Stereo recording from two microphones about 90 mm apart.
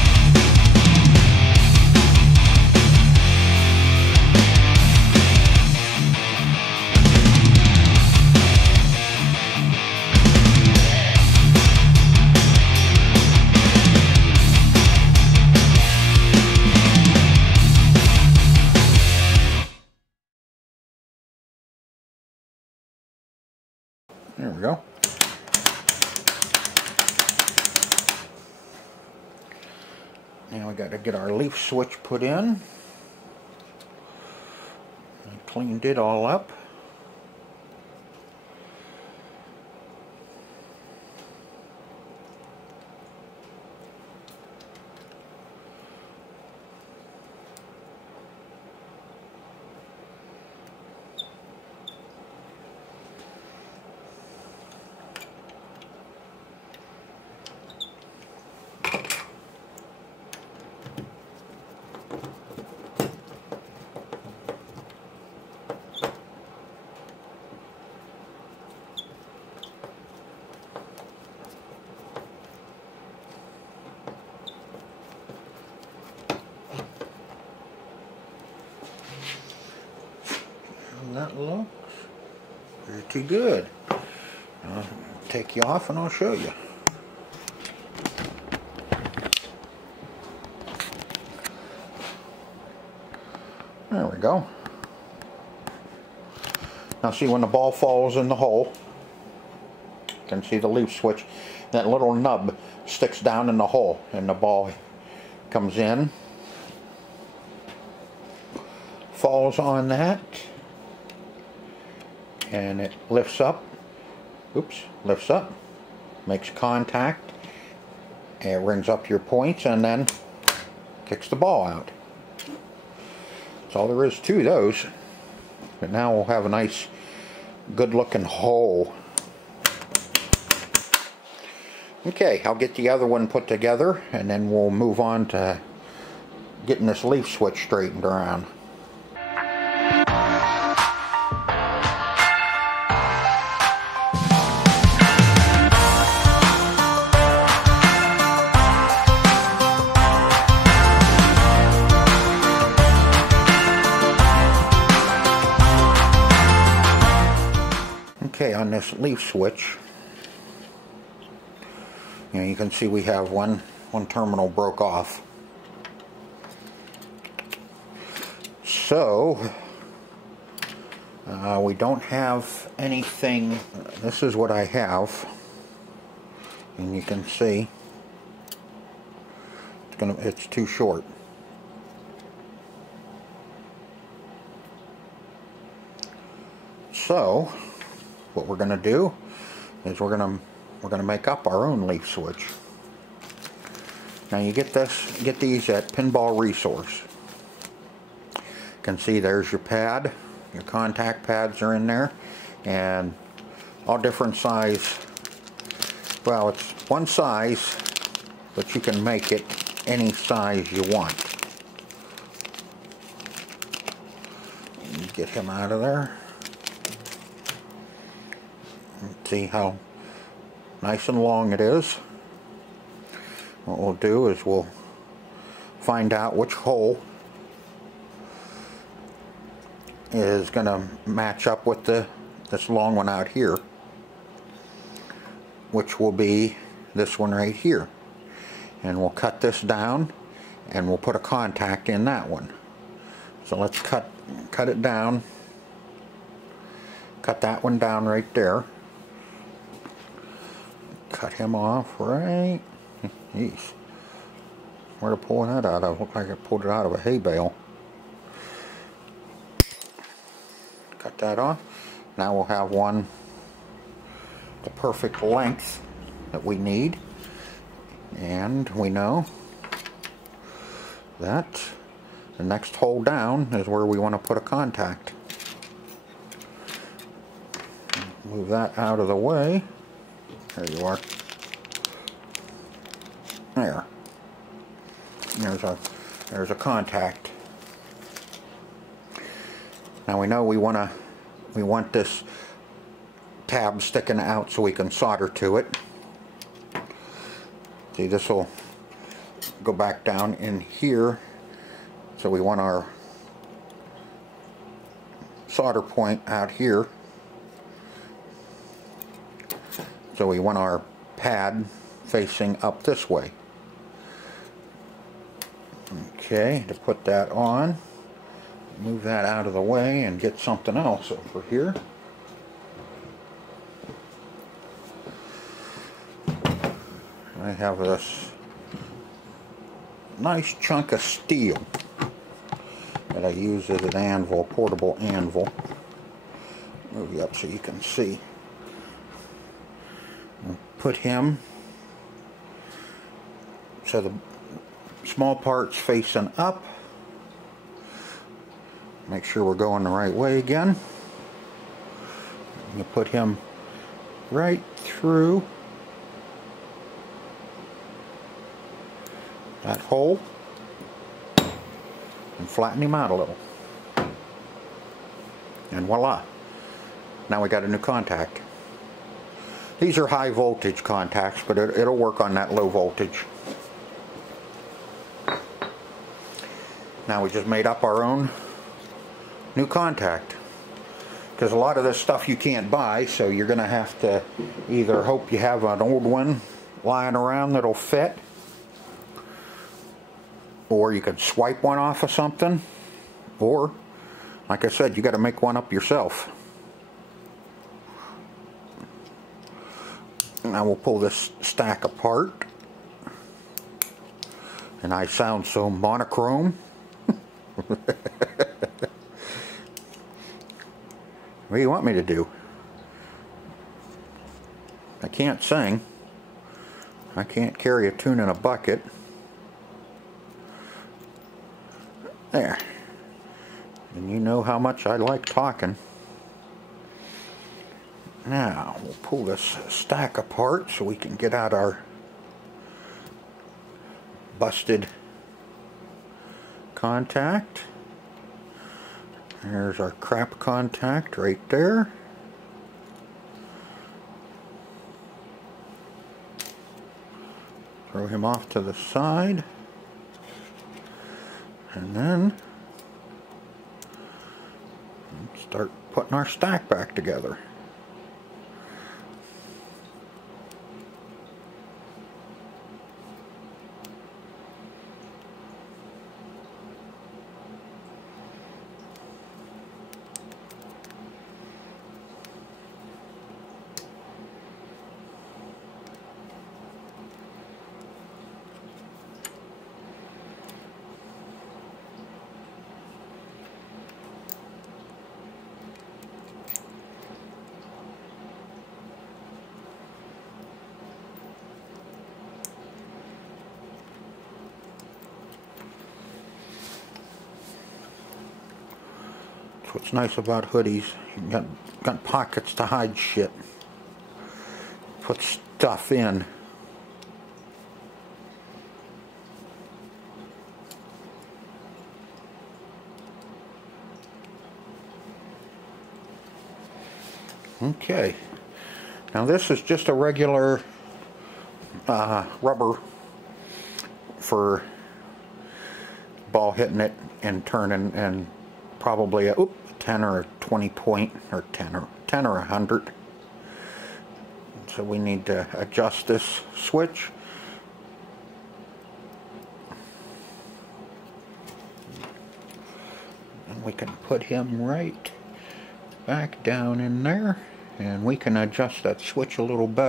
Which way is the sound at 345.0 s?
25° right (ahead or behind).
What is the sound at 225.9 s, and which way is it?
Speech, 30° right (ahead or behind).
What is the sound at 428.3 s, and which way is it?
Speech, 25° right (ahead or behind).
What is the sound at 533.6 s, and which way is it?
Snort, 25° right (ahead or behind).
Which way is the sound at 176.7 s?
30° right (ahead or behind).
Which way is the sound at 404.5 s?
30° right (ahead or behind).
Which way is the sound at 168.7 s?
30° right (ahead or behind).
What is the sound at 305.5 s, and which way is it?
Speech, 35° right (ahead or behind).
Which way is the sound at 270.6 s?
30° right (ahead or behind).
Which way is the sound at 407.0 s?
25° right (ahead or behind).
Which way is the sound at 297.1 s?
35° right (ahead or behind).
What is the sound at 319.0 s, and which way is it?
Speech, 30° right (ahead or behind).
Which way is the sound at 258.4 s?
30° right (ahead or behind).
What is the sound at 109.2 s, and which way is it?
Speech, centre (ahead or behind).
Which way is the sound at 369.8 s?
30° right (ahead or behind).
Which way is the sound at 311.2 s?
35° right (ahead or behind).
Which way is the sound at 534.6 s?
25° right (ahead or behind).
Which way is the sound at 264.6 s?
30° right (ahead or behind).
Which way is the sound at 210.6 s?
15° right (ahead or behind).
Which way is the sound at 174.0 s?
30° right (ahead or behind).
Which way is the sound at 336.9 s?
35° right (ahead or behind).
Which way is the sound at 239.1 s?
30° right (ahead or behind).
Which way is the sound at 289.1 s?
30° right (ahead or behind).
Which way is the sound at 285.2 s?
25° right (ahead or behind).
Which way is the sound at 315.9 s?
30° right (ahead or behind).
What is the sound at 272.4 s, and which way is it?
Speech, 30° right (ahead or behind).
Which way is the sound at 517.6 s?
20° right (ahead or behind).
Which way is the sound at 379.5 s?
30° right (ahead or behind).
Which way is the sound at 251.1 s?
30° right (ahead or behind).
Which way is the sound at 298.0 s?
35° right (ahead or behind).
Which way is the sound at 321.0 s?
Centre (ahead or behind).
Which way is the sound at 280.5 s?
5° right (ahead or behind).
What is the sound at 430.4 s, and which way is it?
Speech, 30° right (ahead or behind).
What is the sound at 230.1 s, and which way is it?
Speech, 35° right (ahead or behind).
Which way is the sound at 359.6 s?
30° right (ahead or behind).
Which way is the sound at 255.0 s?
25° right (ahead or behind).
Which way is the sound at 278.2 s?
25° right (ahead or behind).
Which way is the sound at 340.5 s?
30° right (ahead or behind).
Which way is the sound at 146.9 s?
Centre (ahead or behind).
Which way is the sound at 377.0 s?
30° right (ahead or behind).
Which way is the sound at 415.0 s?
30° right (ahead or behind).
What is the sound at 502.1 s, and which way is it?
Speech, 25° right (ahead or behind).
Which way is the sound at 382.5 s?
40° right (ahead or behind).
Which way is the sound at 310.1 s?
35° right (ahead or behind).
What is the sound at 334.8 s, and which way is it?
Speech, 35° right (ahead or behind).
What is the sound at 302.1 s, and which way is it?
Speech, 35° right (ahead or behind).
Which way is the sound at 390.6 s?
25° right (ahead or behind).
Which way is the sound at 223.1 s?
30° right (ahead or behind).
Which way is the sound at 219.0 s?
30° right (ahead or behind).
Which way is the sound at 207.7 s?
10° right (ahead or behind).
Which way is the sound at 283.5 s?
25° right (ahead or behind).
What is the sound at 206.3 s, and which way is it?
Speech, 30° right (ahead or behind).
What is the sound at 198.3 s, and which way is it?
Speech, 30° right (ahead or behind).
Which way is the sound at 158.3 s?
30° right (ahead or behind).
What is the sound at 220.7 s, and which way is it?
Speech, 30° right (ahead or behind).